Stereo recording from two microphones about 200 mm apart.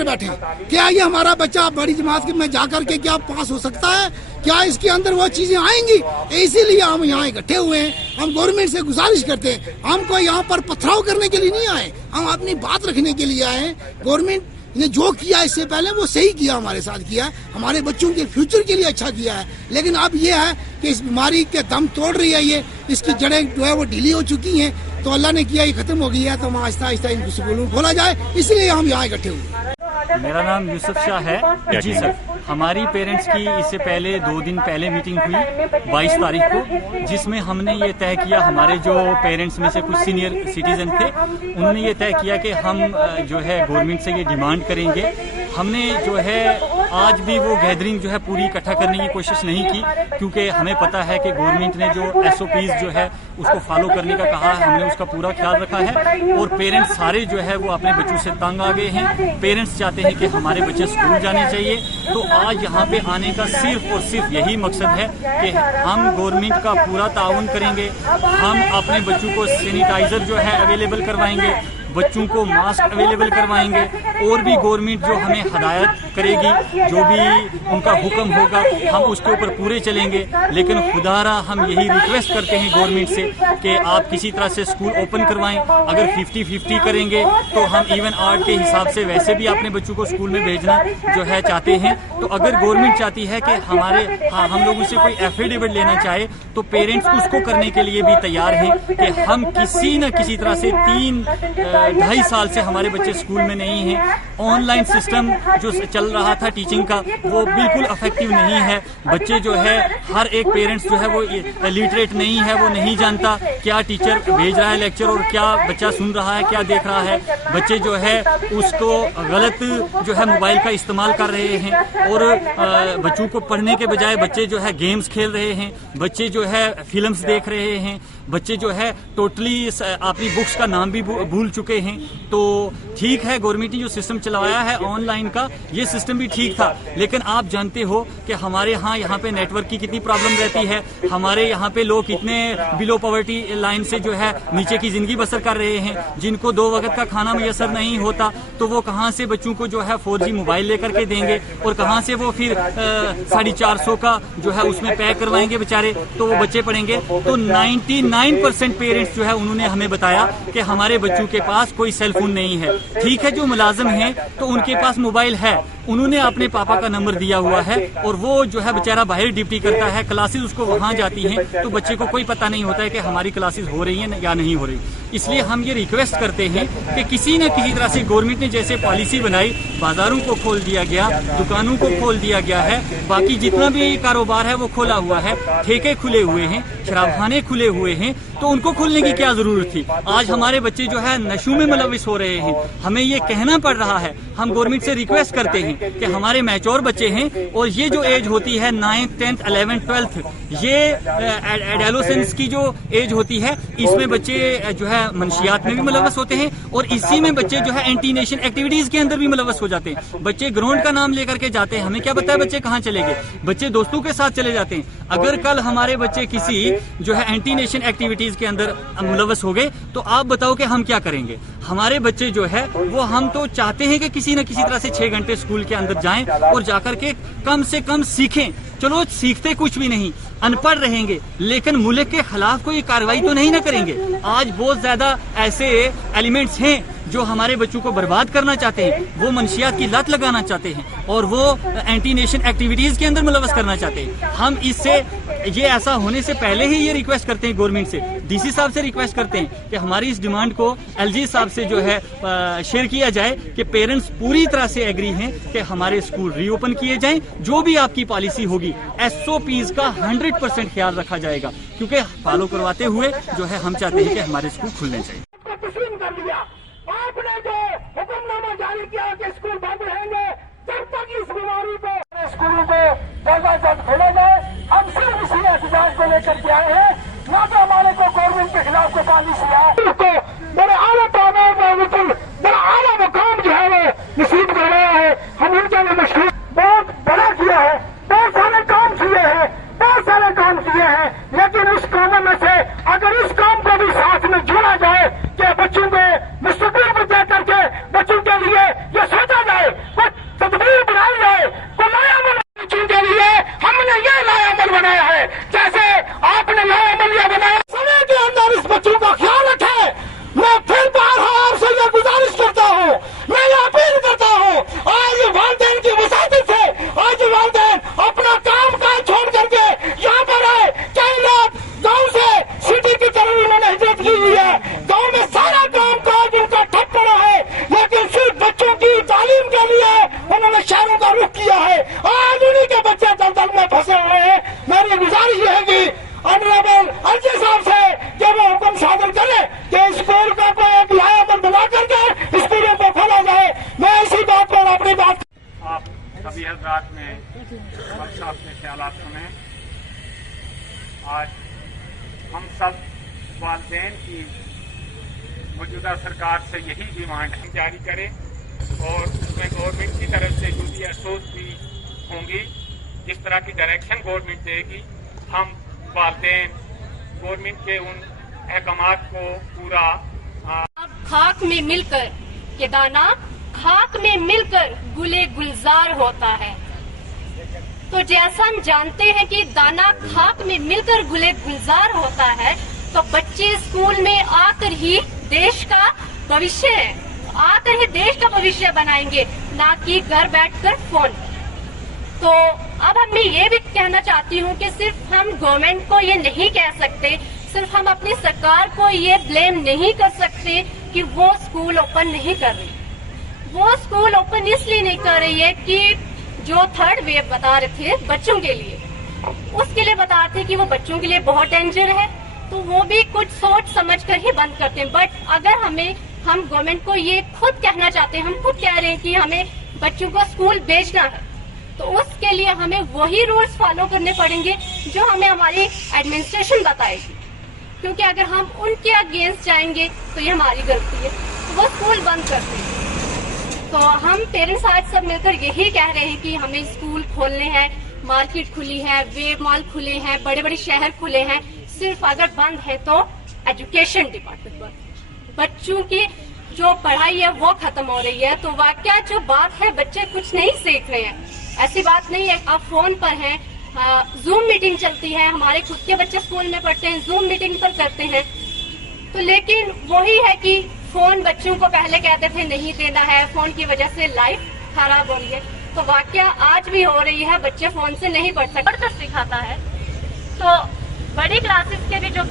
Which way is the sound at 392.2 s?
40° right (ahead or behind).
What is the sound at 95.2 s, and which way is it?
Speech, centre (ahead or behind).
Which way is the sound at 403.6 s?
35° right (ahead or behind).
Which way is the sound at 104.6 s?
Centre (ahead or behind).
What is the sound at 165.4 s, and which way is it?
A man's voice, centre (ahead or behind).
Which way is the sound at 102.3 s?
Centre (ahead or behind).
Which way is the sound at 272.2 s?
30° right (ahead or behind).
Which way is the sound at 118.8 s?
Centre (ahead or behind).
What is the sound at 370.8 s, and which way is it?
A woman's voice, 35° right (ahead or behind).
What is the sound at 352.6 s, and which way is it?
Speech, 15° left (ahead or behind).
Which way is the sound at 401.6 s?
35° right (ahead or behind).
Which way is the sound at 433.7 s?
40° right (ahead or behind).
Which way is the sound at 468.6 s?
5° right (ahead or behind).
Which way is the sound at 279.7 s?
15° right (ahead or behind).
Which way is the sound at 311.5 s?
25° right (ahead or behind).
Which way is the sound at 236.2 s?
Centre (ahead or behind).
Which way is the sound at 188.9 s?
Centre (ahead or behind).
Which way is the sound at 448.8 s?
40° right (ahead or behind).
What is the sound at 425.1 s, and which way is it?
A woman's voice, 40° right (ahead or behind).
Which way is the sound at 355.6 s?
15° left (ahead or behind).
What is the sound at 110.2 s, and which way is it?
Speech, centre (ahead or behind).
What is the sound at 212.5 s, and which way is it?
A man's voice, centre (ahead or behind).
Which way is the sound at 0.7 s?
Centre (ahead or behind).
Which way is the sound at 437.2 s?
40° right (ahead or behind).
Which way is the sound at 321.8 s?
30° right (ahead or behind).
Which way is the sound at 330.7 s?
35° right (ahead or behind).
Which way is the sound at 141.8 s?
Centre (ahead or behind).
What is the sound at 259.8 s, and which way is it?
Speech, 5° left (ahead or behind).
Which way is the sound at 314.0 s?
30° right (ahead or behind).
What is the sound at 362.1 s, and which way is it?
Speech, 40° left (ahead or behind).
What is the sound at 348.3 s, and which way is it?
Speech, 15° left (ahead or behind).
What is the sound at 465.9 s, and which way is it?
A woman's voice, 40° right (ahead or behind).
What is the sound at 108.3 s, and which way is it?
A man's voice, 35° left (ahead or behind).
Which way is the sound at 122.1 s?
Centre (ahead or behind).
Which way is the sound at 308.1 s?
30° right (ahead or behind).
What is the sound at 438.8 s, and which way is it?
A woman's voice, 40° right (ahead or behind).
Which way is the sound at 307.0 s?
5° right (ahead or behind).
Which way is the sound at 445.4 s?
35° right (ahead or behind).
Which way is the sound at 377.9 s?
35° right (ahead or behind).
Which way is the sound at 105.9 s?
Centre (ahead or behind).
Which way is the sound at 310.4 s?
Centre (ahead or behind).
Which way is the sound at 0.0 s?
Centre (ahead or behind).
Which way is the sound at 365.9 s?
40° left (ahead or behind).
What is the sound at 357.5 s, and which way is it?
A man's voice, 50° left (ahead or behind).